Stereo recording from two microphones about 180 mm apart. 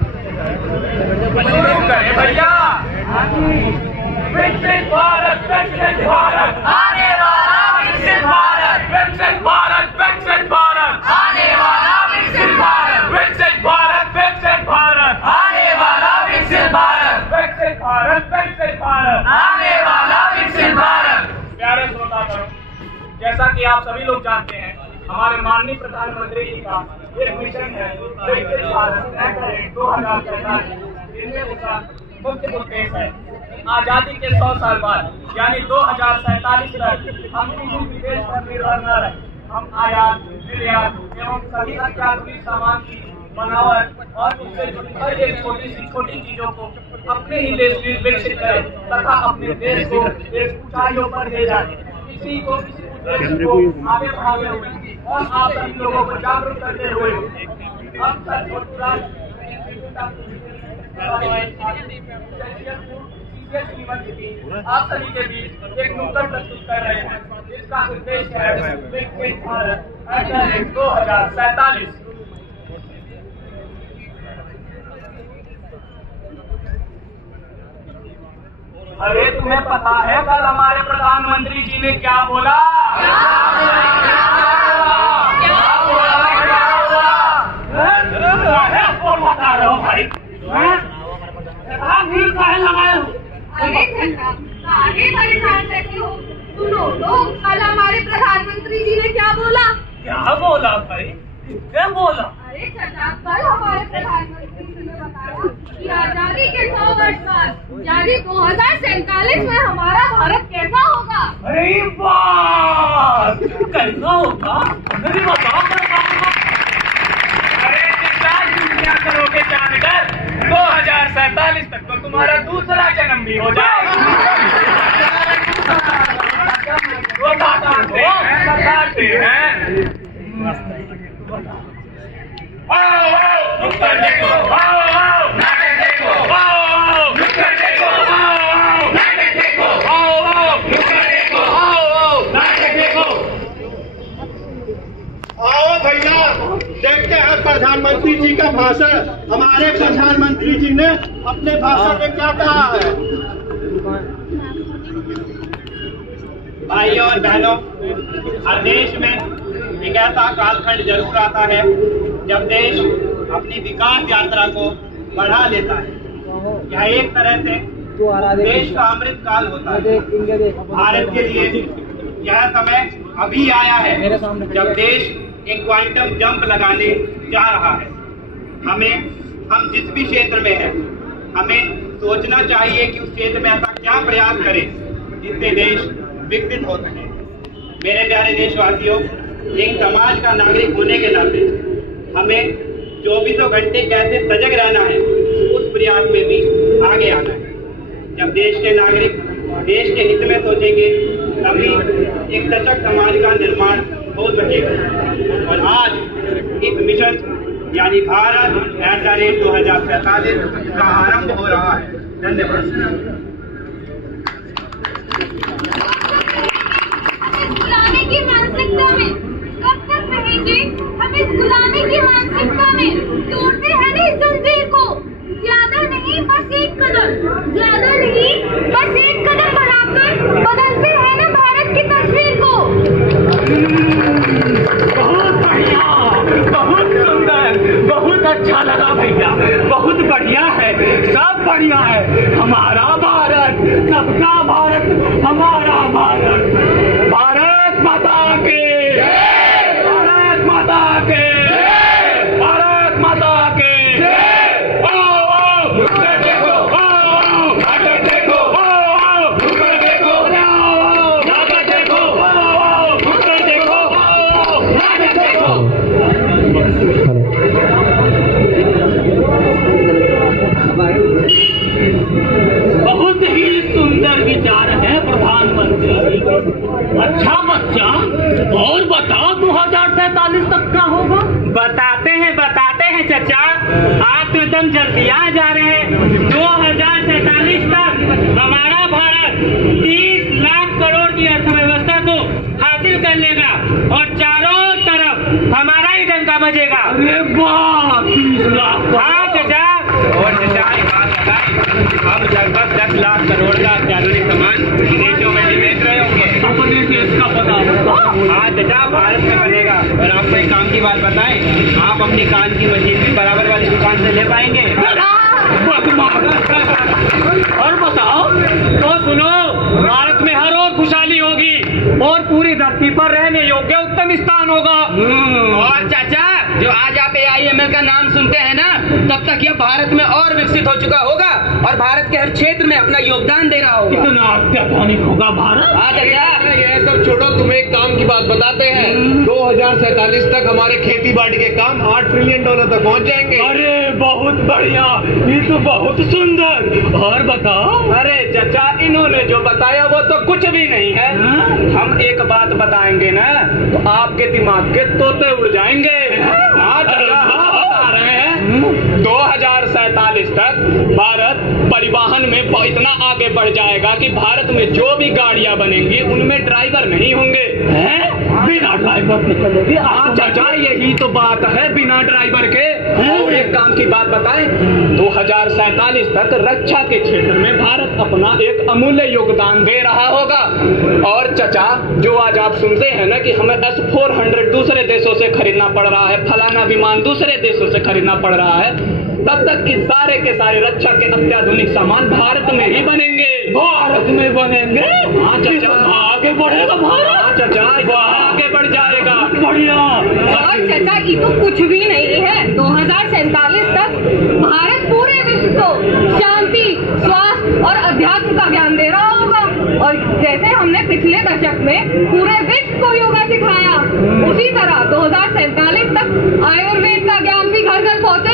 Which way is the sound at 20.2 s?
20° right (ahead or behind).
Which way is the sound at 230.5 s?
40° right (ahead or behind).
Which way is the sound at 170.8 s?
40° right (ahead or behind).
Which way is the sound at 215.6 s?
45° right (ahead or behind).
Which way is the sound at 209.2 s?
50° right (ahead or behind).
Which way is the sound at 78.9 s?
15° right (ahead or behind).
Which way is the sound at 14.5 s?
20° right (ahead or behind).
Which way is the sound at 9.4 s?
5° right (ahead or behind).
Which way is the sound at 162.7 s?
40° right (ahead or behind).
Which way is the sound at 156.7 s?
40° right (ahead or behind).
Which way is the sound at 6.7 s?
20° right (ahead or behind).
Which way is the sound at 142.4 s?
55° right (ahead or behind).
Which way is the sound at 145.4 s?
50° right (ahead or behind).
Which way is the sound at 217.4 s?
50° right (ahead or behind).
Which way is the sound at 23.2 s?
Centre (ahead or behind).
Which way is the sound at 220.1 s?
50° right (ahead or behind).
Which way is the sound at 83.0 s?
20° right (ahead or behind).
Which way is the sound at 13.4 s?
Centre (ahead or behind).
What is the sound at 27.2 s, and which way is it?
A man's voice, 20° right (ahead or behind).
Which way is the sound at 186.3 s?
45° right (ahead or behind).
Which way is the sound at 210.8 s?
80° right.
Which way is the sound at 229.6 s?
35° right (ahead or behind).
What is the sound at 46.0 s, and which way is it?
A man's voice, 5° right (ahead or behind).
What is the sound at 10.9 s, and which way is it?
Crowd, 20° right (ahead or behind).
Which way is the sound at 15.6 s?
20° left (ahead or behind).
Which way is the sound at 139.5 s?
60° right (ahead or behind).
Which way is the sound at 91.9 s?
40° right (ahead or behind).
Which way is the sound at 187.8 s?
45° right (ahead or behind).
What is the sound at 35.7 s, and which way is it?
A man's voice, 15° right (ahead or behind).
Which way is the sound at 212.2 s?
80° right.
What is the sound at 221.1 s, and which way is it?
A woman's voice, 55° right (ahead or behind).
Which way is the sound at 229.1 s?
10° right (ahead or behind).